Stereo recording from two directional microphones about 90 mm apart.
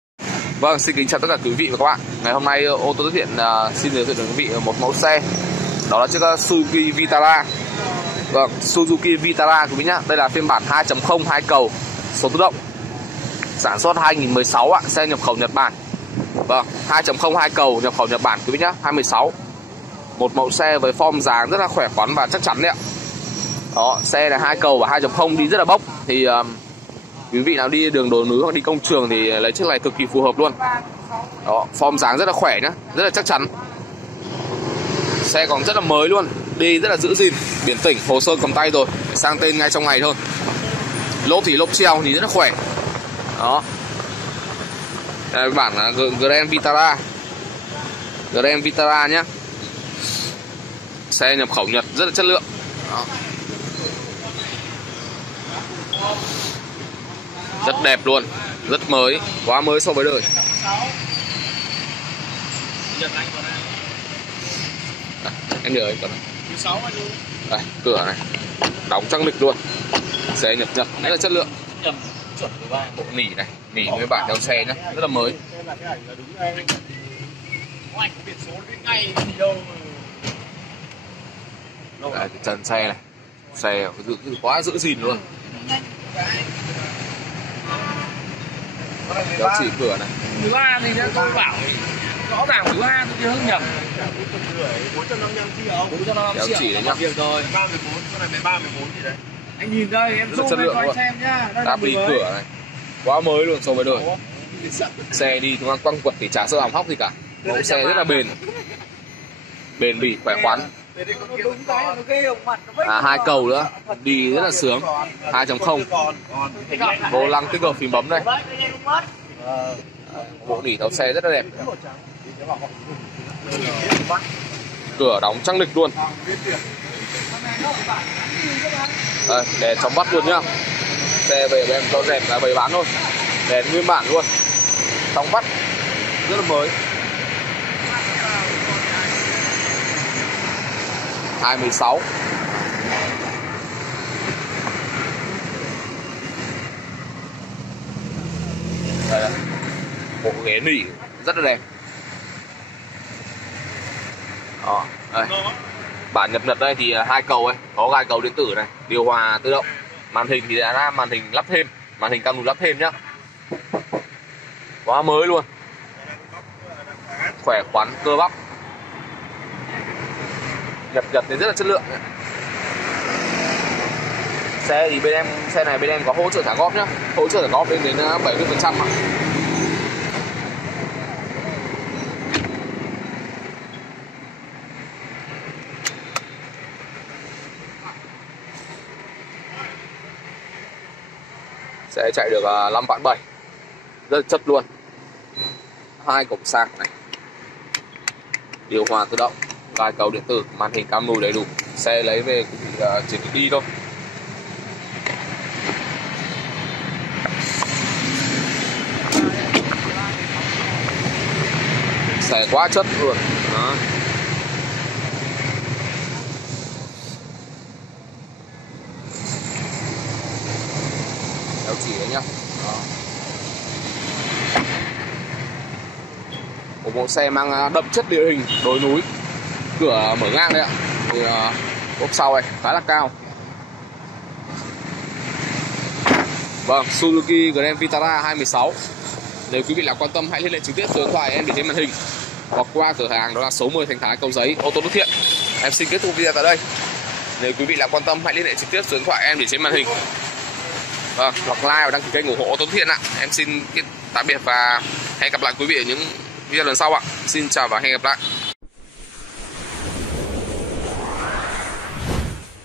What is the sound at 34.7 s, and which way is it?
Vehicle, 30° right (ahead or behind).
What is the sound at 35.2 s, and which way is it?
Vehicle, 10° right (ahead or behind).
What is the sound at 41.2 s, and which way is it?
Speech, 40° left (ahead or behind).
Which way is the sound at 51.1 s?
15° left (ahead or behind).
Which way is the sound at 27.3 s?
35° right (ahead or behind).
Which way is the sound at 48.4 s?
Centre (ahead or behind).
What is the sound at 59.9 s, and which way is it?
Speech, 25° right (ahead or behind).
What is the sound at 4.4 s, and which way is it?
Speech, 25° right (ahead or behind).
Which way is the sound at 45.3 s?
10° left (ahead or behind).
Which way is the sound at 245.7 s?
15° left (ahead or behind).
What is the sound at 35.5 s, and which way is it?
Speech, 20° right (ahead or behind).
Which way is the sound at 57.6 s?
5° left (ahead or behind).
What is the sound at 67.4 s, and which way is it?
Speech, 15° left (ahead or behind).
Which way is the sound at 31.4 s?
15° right (ahead or behind).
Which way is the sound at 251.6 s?
25° right (ahead or behind).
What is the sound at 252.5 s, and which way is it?
Speech, 5° right (ahead or behind).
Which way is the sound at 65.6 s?
20° left (ahead or behind).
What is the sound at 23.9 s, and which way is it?
Speech, 25° right (ahead or behind).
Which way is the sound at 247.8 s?
20° left (ahead or behind).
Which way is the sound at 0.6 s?
25° right (ahead or behind).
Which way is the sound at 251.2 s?
15° right (ahead or behind).